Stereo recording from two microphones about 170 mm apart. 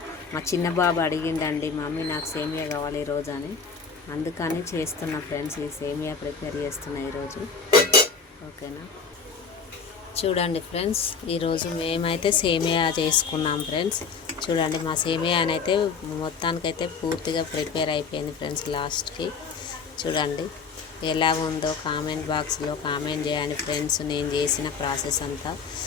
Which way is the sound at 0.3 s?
15° left (ahead or behind).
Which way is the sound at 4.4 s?
15° left (ahead or behind).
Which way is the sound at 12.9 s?
30° left (ahead or behind).